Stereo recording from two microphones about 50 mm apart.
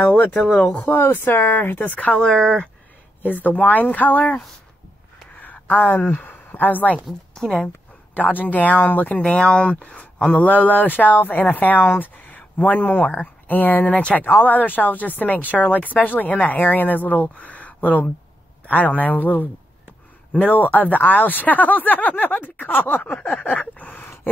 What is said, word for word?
I looked a little closer. This color is the wine color. Um, I was like, you know, dodging down, looking down on the low, low shelf, and I found one more. And then I checked all the other shelves just to make sure, like, especially in that area, in those little, little, I don't know, little middle of the aisle shelves. I don't know what to call them.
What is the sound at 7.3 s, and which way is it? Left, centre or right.
Speech, centre.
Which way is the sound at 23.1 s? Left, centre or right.
Left.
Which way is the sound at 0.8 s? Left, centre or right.
Left.